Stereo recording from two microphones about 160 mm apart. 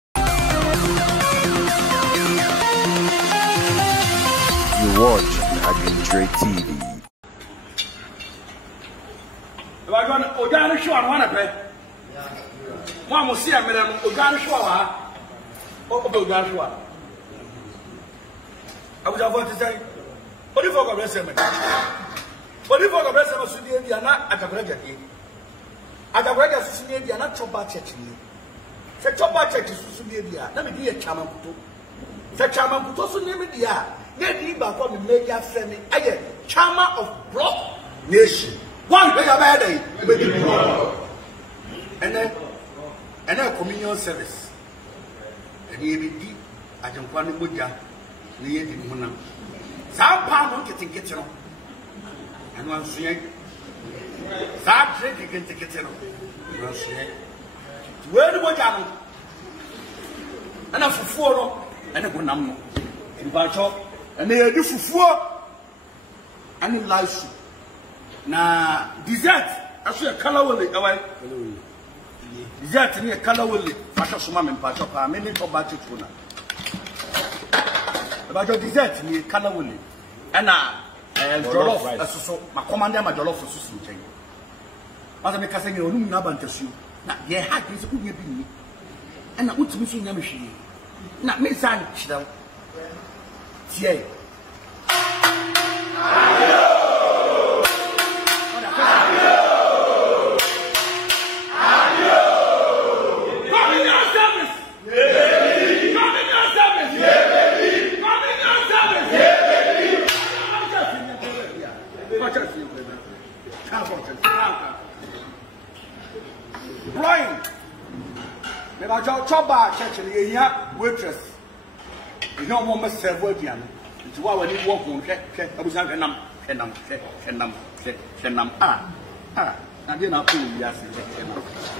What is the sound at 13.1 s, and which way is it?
Speech, 10° right (ahead or behind).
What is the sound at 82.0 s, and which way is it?
A man's voice, 20° left (ahead or behind).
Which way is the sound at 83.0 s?
5° left (ahead or behind).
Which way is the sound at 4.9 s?
Centre (ahead or behind).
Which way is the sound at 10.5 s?
Centre (ahead or behind).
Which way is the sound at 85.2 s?
15° right (ahead or behind).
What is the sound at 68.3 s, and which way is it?
A man's voice, centre (ahead or behind).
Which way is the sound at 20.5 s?
Centre (ahead or behind).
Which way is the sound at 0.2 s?
Centre (ahead or behind).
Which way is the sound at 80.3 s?
Centre (ahead or behind).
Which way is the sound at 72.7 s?
Centre (ahead or behind).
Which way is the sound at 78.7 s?
10° right (ahead or behind).